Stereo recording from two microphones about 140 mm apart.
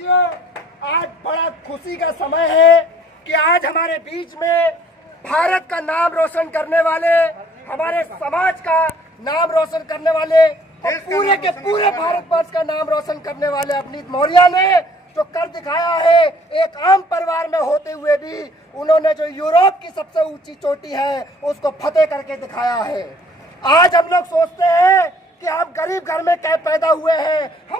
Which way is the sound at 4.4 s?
15° left (ahead or behind).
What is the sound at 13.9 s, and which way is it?
Speech, 35° left (ahead or behind).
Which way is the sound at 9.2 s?
30° left (ahead or behind).